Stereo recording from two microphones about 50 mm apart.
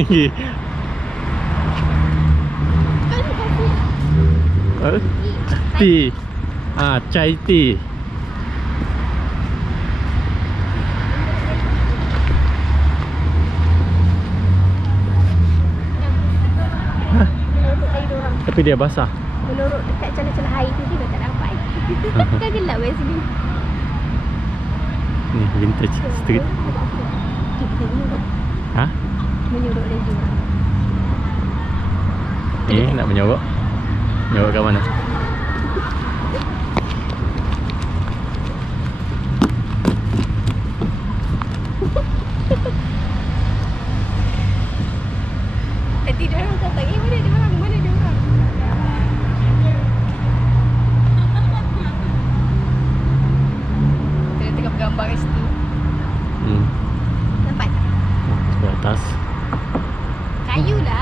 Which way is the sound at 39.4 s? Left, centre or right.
Centre.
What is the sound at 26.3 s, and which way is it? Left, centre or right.
Speech, left.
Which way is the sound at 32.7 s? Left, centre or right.
Centre.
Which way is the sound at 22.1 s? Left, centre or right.
Centre.